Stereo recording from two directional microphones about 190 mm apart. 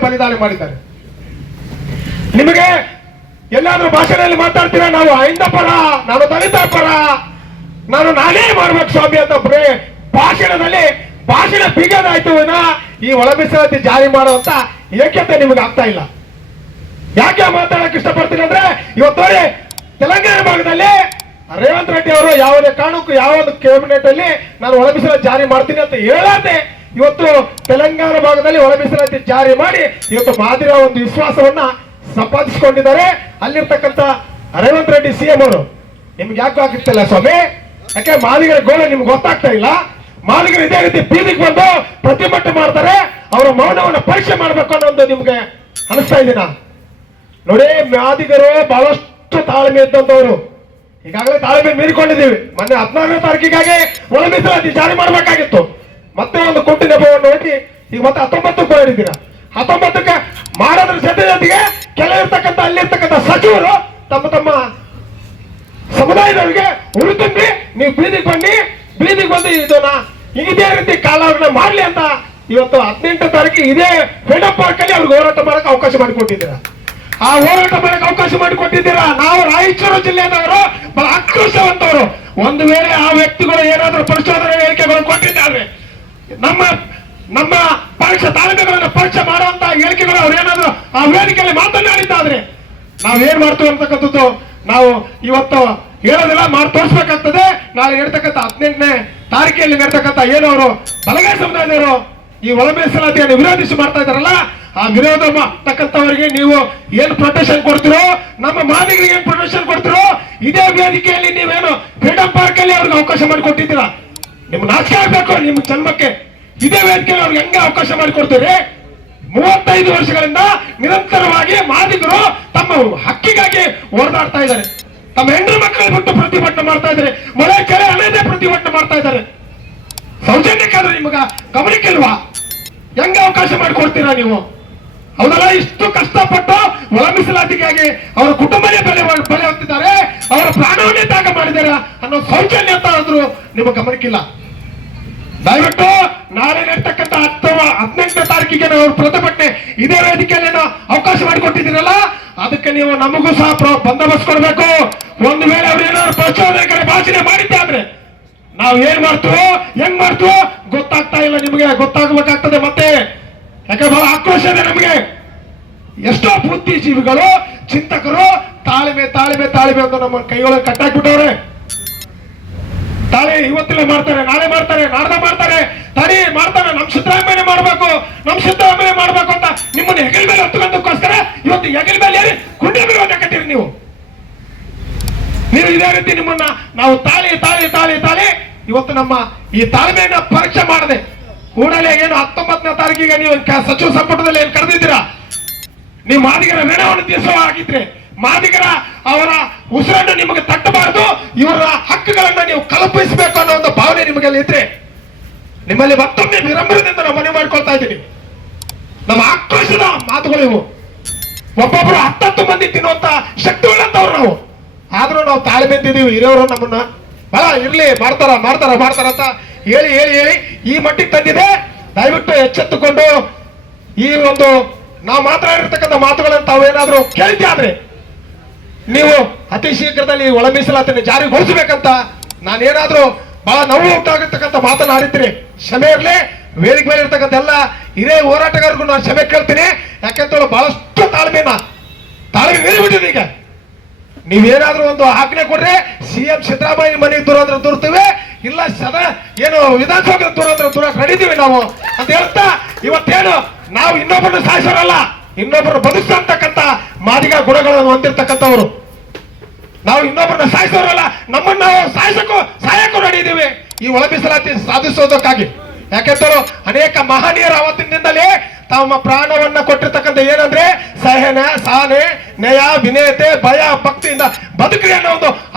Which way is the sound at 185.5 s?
25° left (ahead or behind).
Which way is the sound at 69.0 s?
Centre (ahead or behind).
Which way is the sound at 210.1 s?
25° left (ahead or behind).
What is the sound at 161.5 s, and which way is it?
A man's voice, 30° left (ahead or behind).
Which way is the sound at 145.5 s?
25° left (ahead or behind).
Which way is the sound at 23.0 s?
5° left (ahead or behind).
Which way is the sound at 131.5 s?
25° left (ahead or behind).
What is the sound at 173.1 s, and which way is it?
A man's voice, 25° left (ahead or behind).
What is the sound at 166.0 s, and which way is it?
A man's voice, 25° left (ahead or behind).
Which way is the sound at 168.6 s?
30° left (ahead or behind).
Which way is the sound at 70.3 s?
Centre (ahead or behind).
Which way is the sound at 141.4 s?
25° left (ahead or behind).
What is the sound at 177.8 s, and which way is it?
A man's voice, 30° left (ahead or behind).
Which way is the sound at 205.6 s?
20° left (ahead or behind).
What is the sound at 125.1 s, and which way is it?
A man's voice, 25° left (ahead or behind).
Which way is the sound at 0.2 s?
Centre (ahead or behind).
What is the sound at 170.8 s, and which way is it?
A man's voice, 25° left (ahead or behind).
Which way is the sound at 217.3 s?
20° left (ahead or behind).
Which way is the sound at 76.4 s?
75° left (ahead or behind).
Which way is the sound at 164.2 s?
25° left (ahead or behind).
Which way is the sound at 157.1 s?
25° left (ahead or behind).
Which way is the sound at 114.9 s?
20° left (ahead or behind).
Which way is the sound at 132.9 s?
25° left (ahead or behind).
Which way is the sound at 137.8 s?
25° left (ahead or behind).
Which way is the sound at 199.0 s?
25° left (ahead or behind).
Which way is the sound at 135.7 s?
25° left (ahead or behind).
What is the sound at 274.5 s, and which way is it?
A man's voice, 15° left (ahead or behind).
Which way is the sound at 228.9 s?
15° left (ahead or behind).